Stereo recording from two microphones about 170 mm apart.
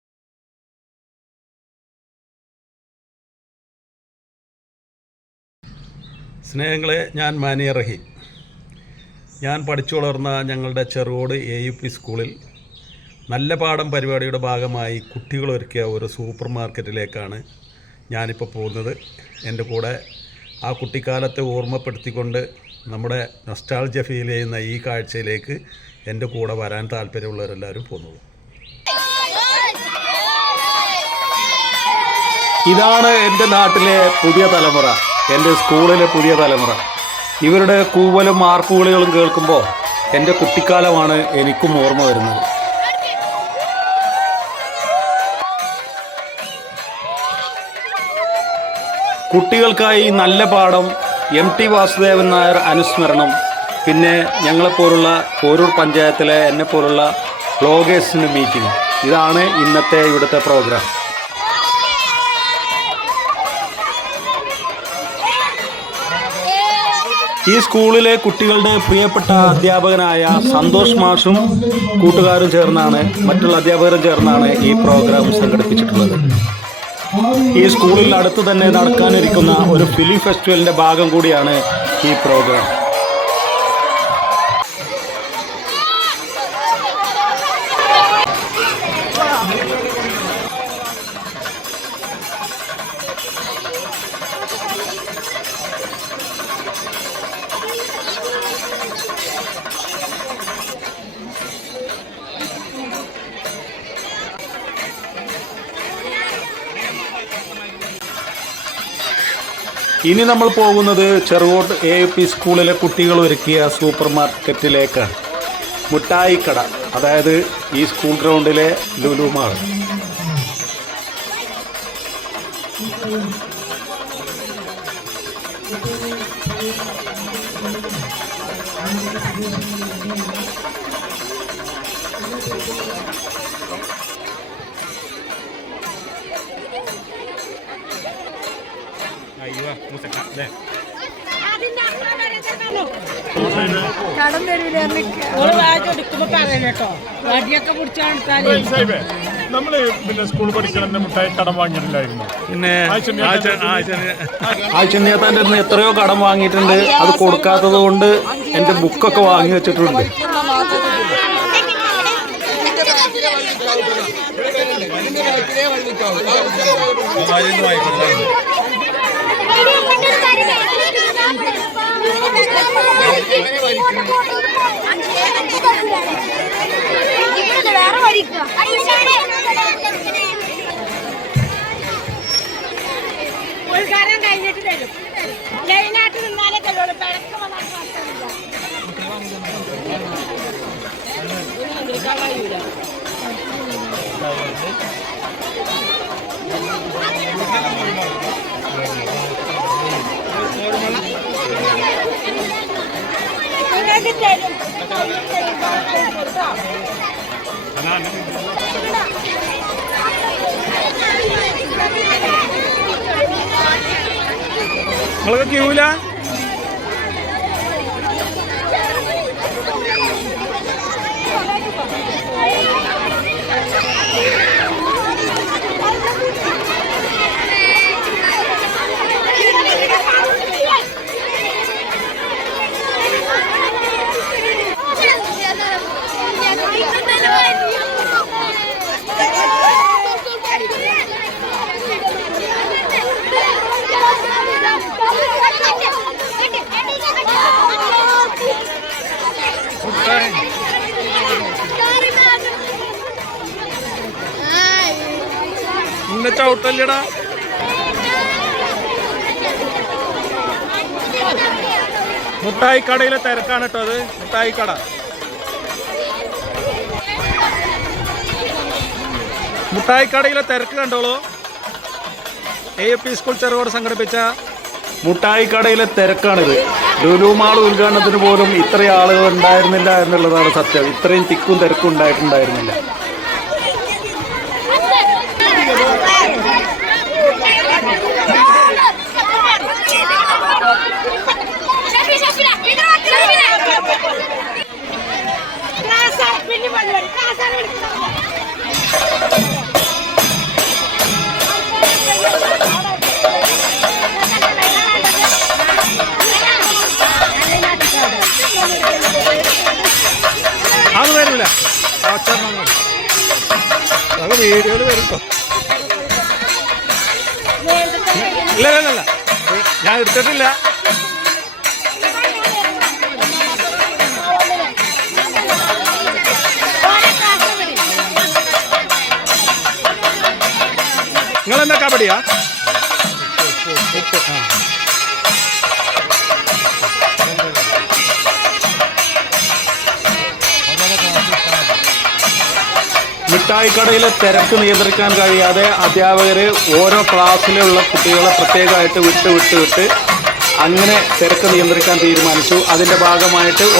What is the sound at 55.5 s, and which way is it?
Speech, 5° right (ahead or behind).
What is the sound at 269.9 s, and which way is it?
Speech, 5° left (ahead or behind).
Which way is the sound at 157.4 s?
5° right (ahead or behind).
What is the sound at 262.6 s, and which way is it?
Speech, centre (ahead or behind).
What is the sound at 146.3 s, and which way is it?
Speech, 60° left (ahead or behind).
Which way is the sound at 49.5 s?
5° right (ahead or behind).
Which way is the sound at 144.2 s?
15° left (ahead or behind).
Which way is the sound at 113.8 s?
20° right (ahead or behind).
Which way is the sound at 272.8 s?
10° left (ahead or behind).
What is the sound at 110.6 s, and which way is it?
Speech, 20° right (ahead or behind).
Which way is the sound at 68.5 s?
25° right (ahead or behind).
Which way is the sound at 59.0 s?
5° left (ahead or behind).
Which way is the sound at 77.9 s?
20° right (ahead or behind).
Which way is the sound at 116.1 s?
10° right (ahead or behind).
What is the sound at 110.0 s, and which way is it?
Speech, 5° right (ahead or behind).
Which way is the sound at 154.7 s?
25° right (ahead or behind).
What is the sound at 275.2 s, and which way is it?
A man's voice, 10° right (ahead or behind).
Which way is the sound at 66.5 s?
5° right (ahead or behind).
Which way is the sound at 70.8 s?
15° right (ahead or behind).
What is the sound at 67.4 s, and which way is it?
A man's voice, 10° right (ahead or behind).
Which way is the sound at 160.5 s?
20° right (ahead or behind).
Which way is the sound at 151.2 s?
5° left (ahead or behind).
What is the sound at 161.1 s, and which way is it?
Chatter, centre (ahead or behind).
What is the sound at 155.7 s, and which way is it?
Speech, 5° right (ahead or behind).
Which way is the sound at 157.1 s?
15° left (ahead or behind).